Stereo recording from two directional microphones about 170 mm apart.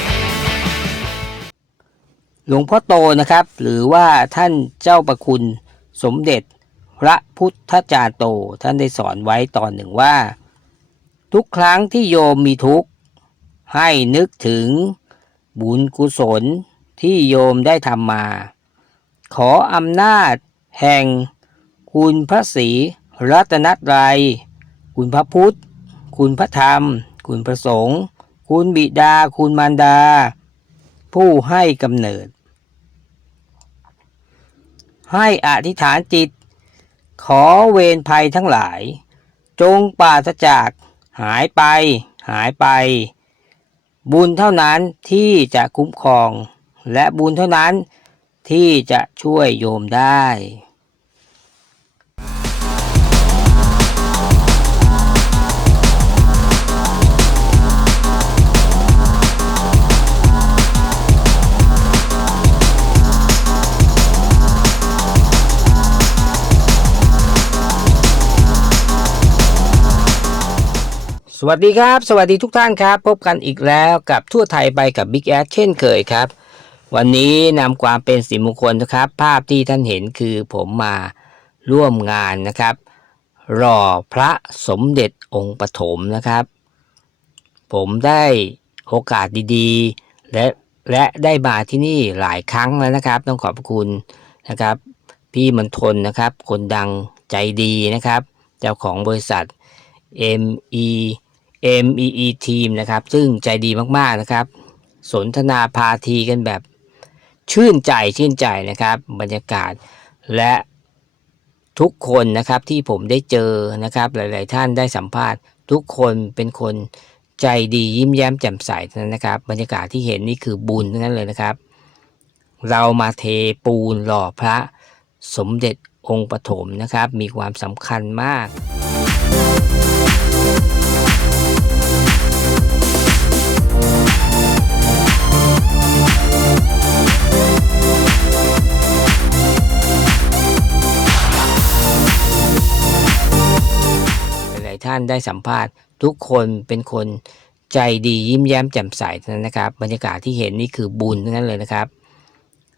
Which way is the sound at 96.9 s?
15° left (ahead or behind).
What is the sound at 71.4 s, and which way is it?
Speech, 10° right (ahead or behind).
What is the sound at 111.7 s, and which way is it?
Speech, centre (ahead or behind).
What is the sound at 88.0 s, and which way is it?
Speech, centre (ahead or behind).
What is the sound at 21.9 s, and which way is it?
Speech, 10° left (ahead or behind).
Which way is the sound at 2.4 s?
10° left (ahead or behind).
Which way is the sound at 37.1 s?
5° left (ahead or behind).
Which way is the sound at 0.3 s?
Centre (ahead or behind).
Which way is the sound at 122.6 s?
15° right (ahead or behind).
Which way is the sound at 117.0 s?
5° right (ahead or behind).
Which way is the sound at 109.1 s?
5° right (ahead or behind).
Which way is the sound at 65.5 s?
Centre (ahead or behind).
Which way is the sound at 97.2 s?
Centre (ahead or behind).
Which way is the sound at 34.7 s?
5° left (ahead or behind).